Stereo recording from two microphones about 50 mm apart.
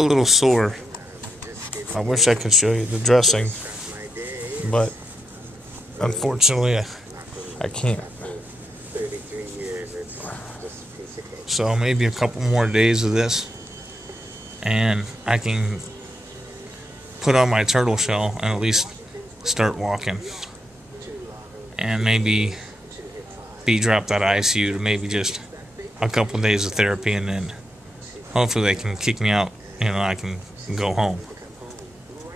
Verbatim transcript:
a little sore. I wish I could show you the dressing, but unfortunately I, I can't. So maybe a couple more days of this and I can put on my turtle shell and at least start walking. And maybe be dropped out of I C U to maybe just a couple days of therapy, and then hopefully they can kick me out, you know, I can go home.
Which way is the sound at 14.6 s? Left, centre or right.
Centre.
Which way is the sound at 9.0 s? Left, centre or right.
Right.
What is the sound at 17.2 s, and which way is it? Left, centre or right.
Speech, centre.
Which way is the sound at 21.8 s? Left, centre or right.
Centre.